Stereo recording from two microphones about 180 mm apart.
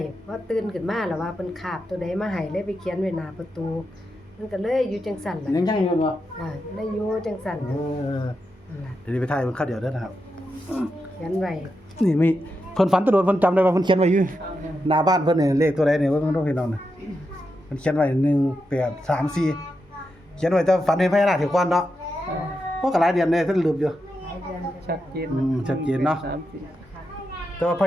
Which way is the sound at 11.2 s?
5° left (ahead or behind).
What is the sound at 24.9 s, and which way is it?
Speech, 65° right (ahead or behind).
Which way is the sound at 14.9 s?
25° right (ahead or behind).